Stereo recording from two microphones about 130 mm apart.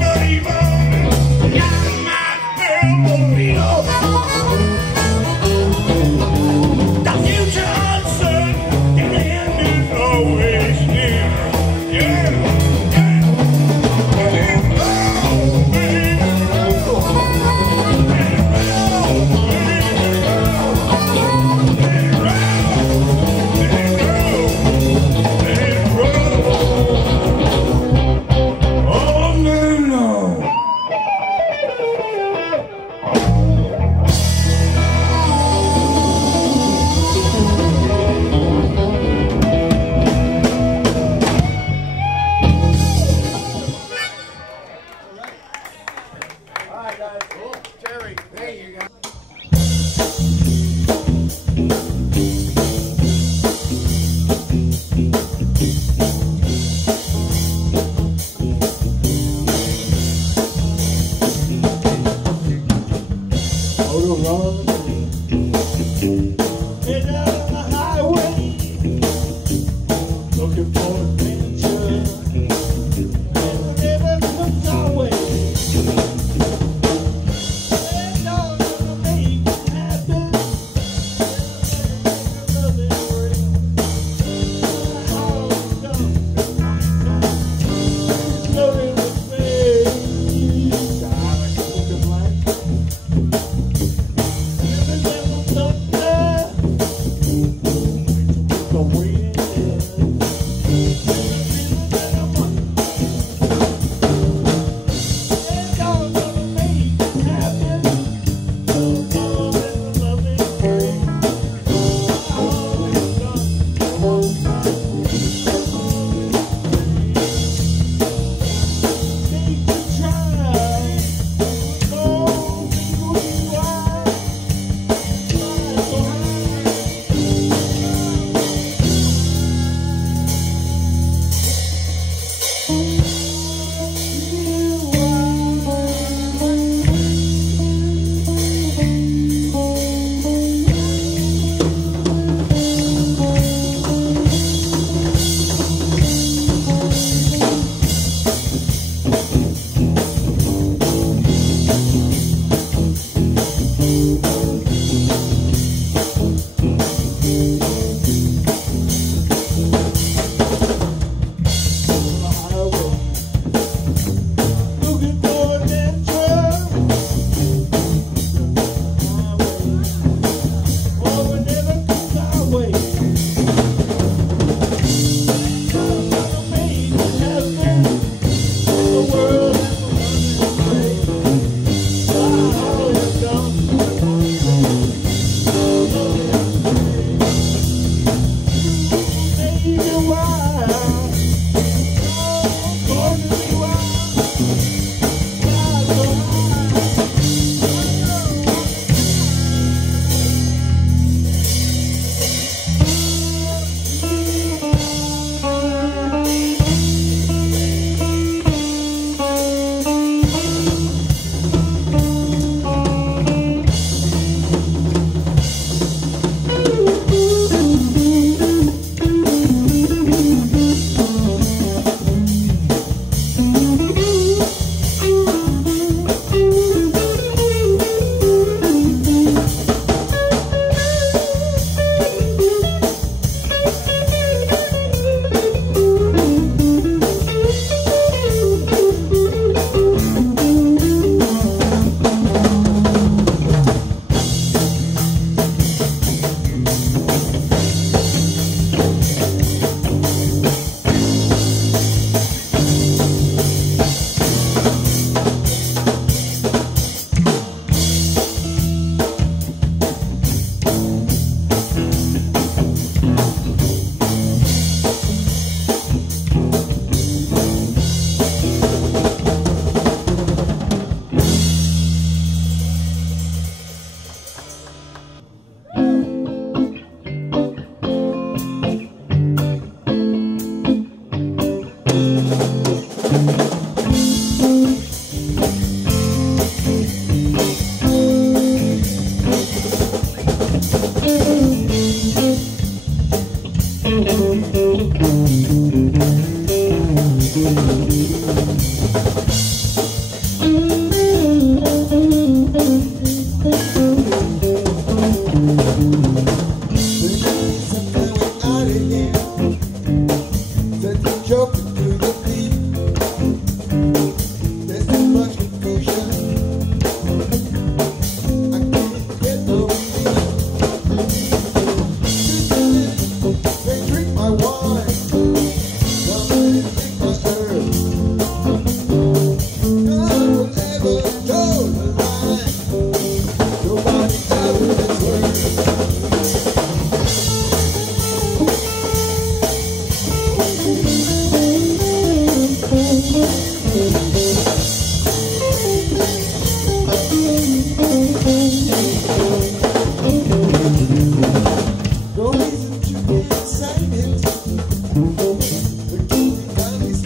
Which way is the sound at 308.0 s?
20° right (ahead or behind).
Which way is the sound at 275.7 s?
20° right (ahead or behind).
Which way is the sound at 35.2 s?
75° right (ahead or behind).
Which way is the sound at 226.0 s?
20° right (ahead or behind).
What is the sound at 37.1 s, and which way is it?
Music, 30° right (ahead or behind).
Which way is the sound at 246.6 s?
25° right (ahead or behind).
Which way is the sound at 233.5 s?
20° right (ahead or behind).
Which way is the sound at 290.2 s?
20° right (ahead or behind).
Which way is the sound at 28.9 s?
85° right.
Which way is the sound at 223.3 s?
25° right (ahead or behind).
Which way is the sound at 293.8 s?
20° right (ahead or behind).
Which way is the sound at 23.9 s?
35° right (ahead or behind).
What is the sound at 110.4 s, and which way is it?
Music, 25° right (ahead or behind).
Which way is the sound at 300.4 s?
20° right (ahead or behind).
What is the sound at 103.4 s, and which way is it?
Drum kit, 20° right (ahead or behind).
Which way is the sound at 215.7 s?
25° right (ahead or behind).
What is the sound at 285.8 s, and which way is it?
Music, 20° right (ahead or behind).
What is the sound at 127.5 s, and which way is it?
Music, 20° right (ahead or behind).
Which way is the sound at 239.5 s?
25° right (ahead or behind).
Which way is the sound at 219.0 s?
20° right (ahead or behind).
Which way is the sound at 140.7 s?
15° right (ahead or behind).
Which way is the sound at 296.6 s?
20° right (ahead or behind).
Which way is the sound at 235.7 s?
25° right (ahead or behind).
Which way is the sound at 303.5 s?
20° right (ahead or behind).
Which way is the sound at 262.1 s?
20° right (ahead or behind).